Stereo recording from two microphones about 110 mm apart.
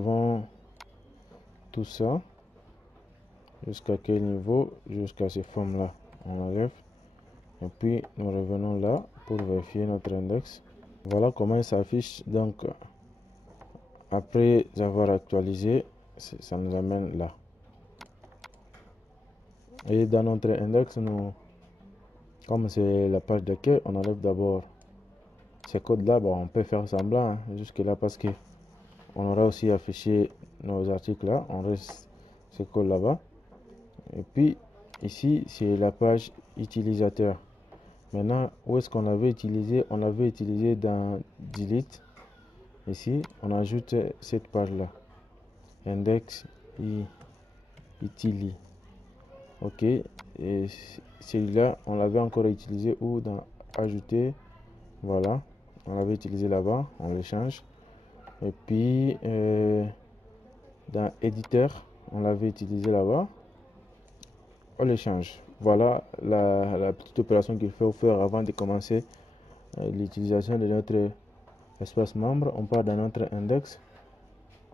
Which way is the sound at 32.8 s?
75° left (ahead or behind).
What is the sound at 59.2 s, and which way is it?
Speech, 90° left.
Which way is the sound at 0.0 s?
75° left (ahead or behind).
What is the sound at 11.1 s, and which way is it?
Speech, 75° left (ahead or behind).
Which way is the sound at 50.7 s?
40° left (ahead or behind).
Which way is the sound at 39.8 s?
70° left (ahead or behind).